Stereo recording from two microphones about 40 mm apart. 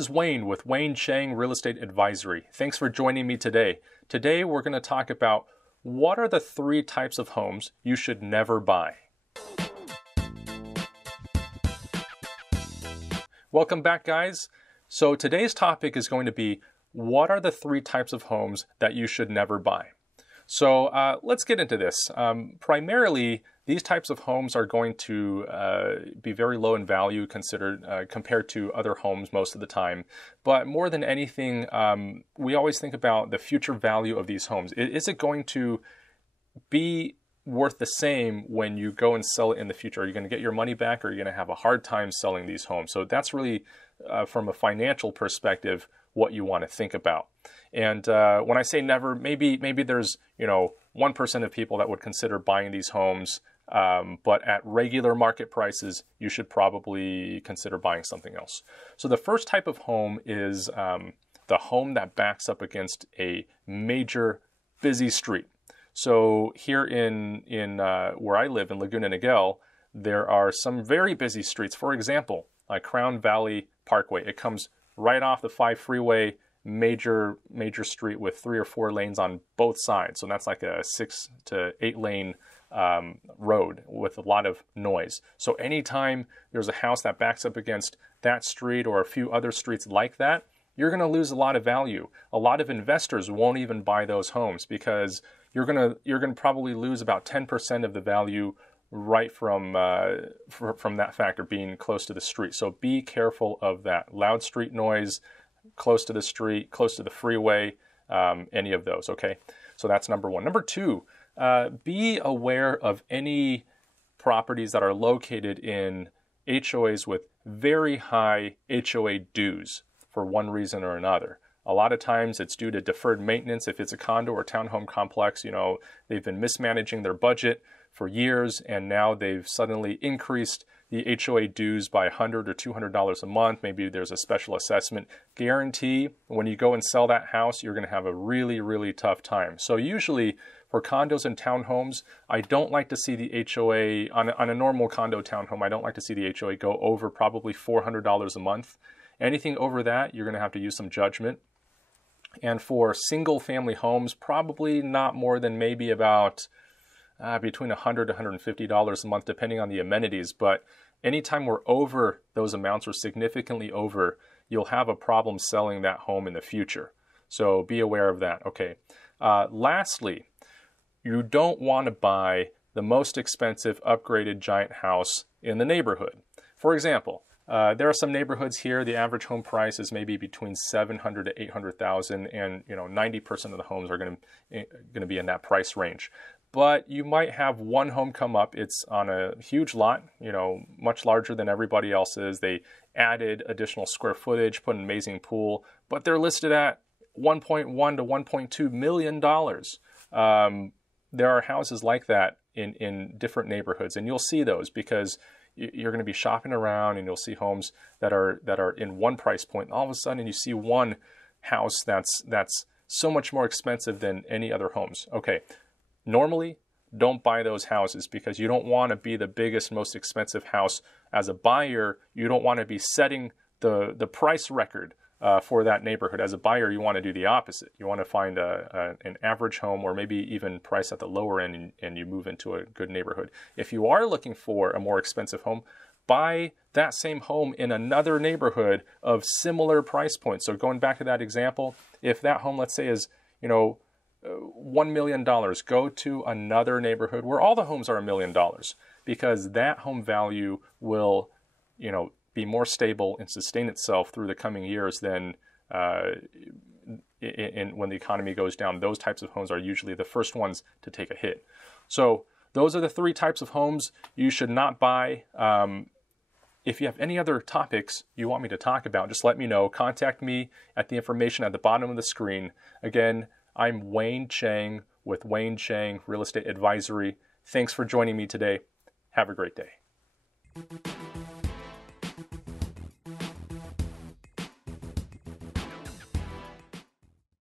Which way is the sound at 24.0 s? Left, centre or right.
Centre.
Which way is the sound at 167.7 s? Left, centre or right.
Centre.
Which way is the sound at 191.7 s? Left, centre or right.
Centre.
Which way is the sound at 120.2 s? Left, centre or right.
Centre.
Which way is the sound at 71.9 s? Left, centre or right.
Centre.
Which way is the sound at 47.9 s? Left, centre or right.
Centre.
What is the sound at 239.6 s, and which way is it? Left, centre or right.
Speech, right.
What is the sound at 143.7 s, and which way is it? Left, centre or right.
Speech, centre.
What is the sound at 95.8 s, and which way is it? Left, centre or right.
Speech, centre.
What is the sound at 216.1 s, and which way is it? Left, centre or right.
Speech, centre.